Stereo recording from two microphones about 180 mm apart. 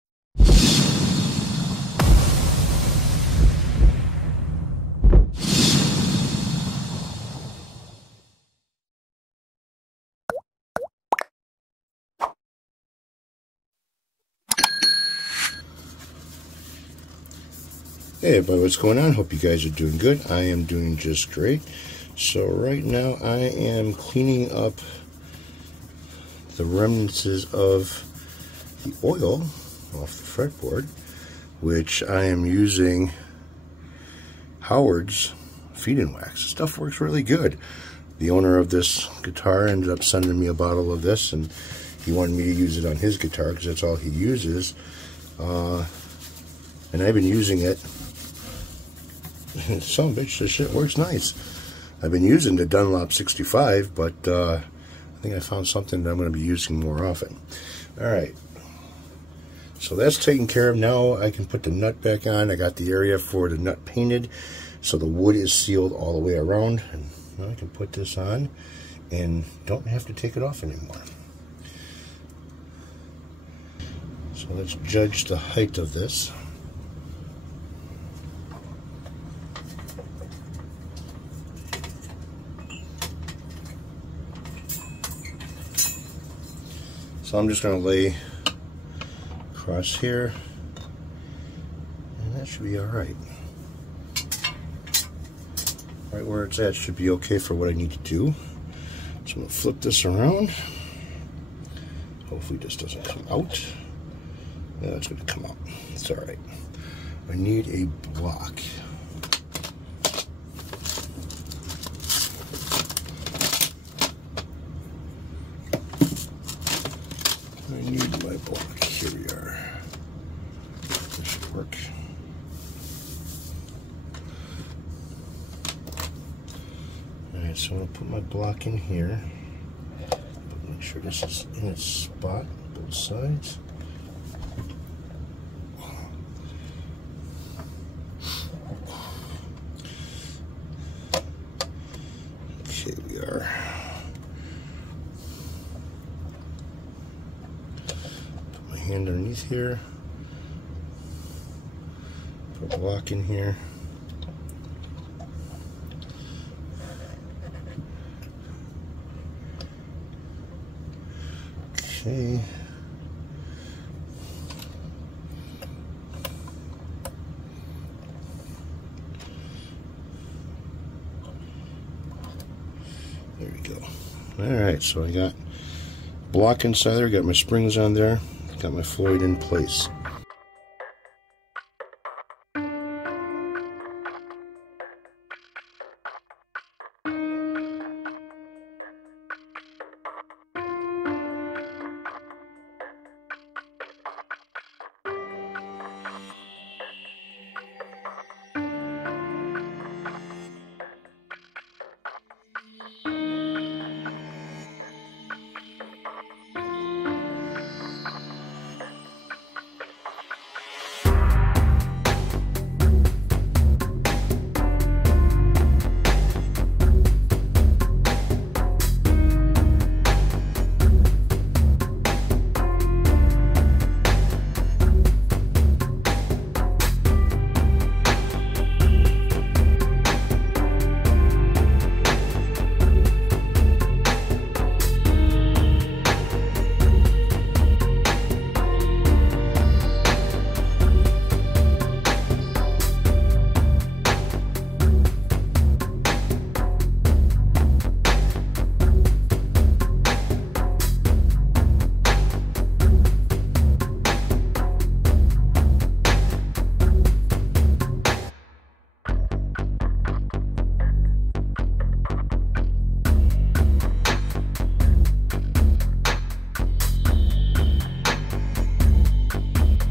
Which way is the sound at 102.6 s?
55° left (ahead or behind).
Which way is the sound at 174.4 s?
10° left (ahead or behind).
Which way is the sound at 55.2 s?
25° left (ahead or behind).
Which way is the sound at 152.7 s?
25° left (ahead or behind).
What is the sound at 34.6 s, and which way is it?
Speech, 10° left (ahead or behind).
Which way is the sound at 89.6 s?
25° left (ahead or behind).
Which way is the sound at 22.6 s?
40° left (ahead or behind).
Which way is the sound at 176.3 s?
30° left (ahead or behind).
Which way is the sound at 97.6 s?
35° left (ahead or behind).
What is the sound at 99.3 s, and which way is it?
Speech, 50° left (ahead or behind).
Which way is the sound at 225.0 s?
Centre (ahead or behind).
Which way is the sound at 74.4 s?
40° left (ahead or behind).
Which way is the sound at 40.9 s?
10° right (ahead or behind).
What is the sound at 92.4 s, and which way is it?
Speech, 20° left (ahead or behind).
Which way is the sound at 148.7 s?
30° left (ahead or behind).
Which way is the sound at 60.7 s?
40° right (ahead or behind).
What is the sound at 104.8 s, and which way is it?
Speech, 50° left (ahead or behind).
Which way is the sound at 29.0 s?
20° left (ahead or behind).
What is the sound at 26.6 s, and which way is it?
Speech, 25° left (ahead or behind).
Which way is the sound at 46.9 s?
10° left (ahead or behind).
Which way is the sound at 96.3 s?
10° left (ahead or behind).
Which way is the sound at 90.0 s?
25° left (ahead or behind).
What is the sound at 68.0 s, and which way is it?
Speech, 45° right (ahead or behind).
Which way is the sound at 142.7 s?
35° left (ahead or behind).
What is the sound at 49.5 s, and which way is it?
Speech, 40° left (ahead or behind).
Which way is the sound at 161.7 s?
25° right (ahead or behind).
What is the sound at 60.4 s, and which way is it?
Speech, 20° right (ahead or behind).